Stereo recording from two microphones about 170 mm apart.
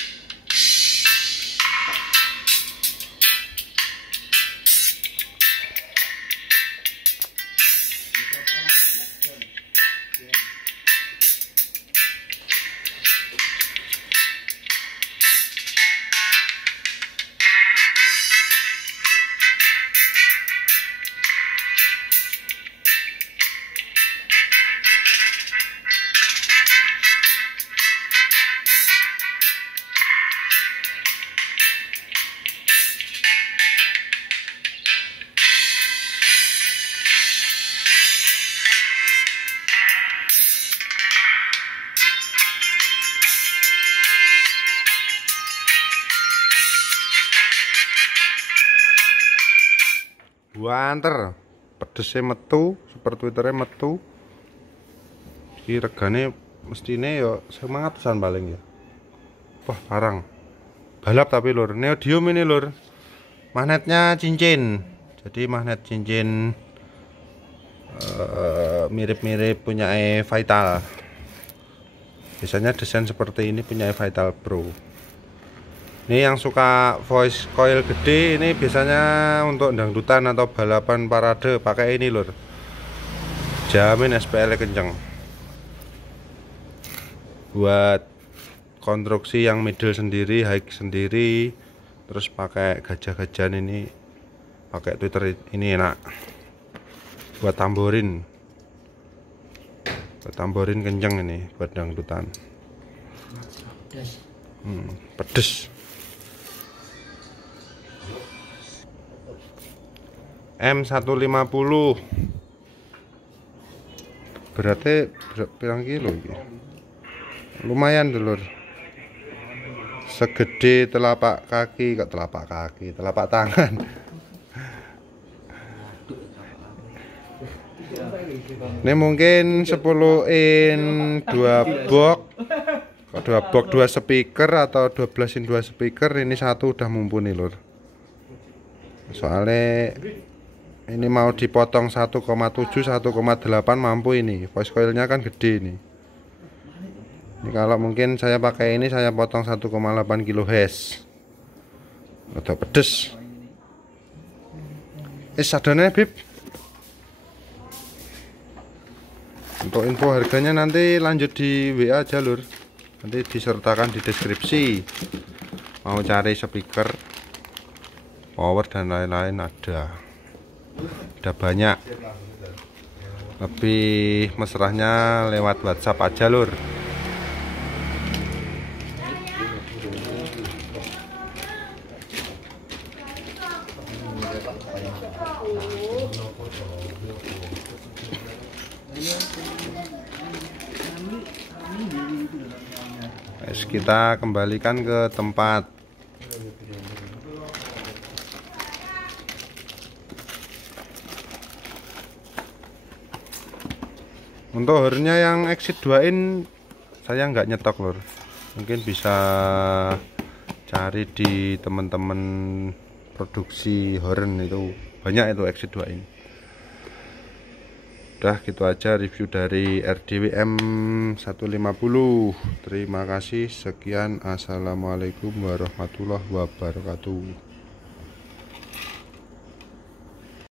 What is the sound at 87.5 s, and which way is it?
Speech, centre (ahead or behind).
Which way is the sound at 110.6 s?
5° right (ahead or behind).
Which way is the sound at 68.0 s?
5° right (ahead or behind).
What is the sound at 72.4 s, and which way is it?
Speech, centre (ahead or behind).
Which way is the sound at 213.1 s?
25° left (ahead or behind).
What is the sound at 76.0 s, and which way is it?
Speech, centre (ahead or behind).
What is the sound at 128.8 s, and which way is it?
A man's voice, 5° left (ahead or behind).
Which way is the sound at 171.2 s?
Centre (ahead or behind).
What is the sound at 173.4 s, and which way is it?
Speech, 5° left (ahead or behind).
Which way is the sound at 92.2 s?
Centre (ahead or behind).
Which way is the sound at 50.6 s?
15° left (ahead or behind).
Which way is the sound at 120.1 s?
Centre (ahead or behind).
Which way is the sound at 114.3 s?
10° left (ahead or behind).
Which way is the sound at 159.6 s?
Centre (ahead or behind).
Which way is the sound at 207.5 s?
10° left (ahead or behind).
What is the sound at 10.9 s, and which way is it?
Music, centre (ahead or behind).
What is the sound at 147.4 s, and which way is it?
Speech, 5° left (ahead or behind).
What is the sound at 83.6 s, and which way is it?
Speech, centre (ahead or behind).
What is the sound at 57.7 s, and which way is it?
Speech, 15° right (ahead or behind).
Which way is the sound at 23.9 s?
5° right (ahead or behind).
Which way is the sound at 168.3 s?
Centre (ahead or behind).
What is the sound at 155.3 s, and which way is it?
Speech, centre (ahead or behind).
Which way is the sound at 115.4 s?
5° left (ahead or behind).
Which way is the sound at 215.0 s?
10° left (ahead or behind).